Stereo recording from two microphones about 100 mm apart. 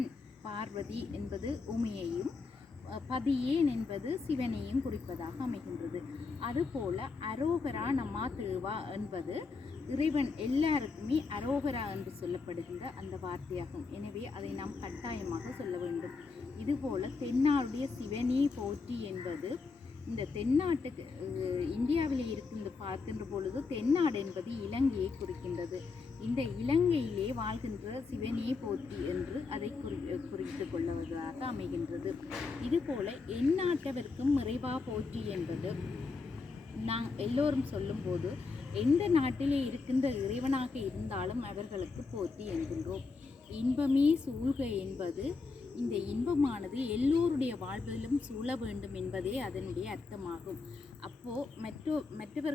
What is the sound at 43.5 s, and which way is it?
A woman's voice, 10° right (ahead or behind).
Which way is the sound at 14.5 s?
55° right (ahead or behind).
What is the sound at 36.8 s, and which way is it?
A woman's voice, 85° right.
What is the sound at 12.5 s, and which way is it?
Speech, 60° right (ahead or behind).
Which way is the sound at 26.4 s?
70° right (ahead or behind).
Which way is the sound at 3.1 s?
65° right (ahead or behind).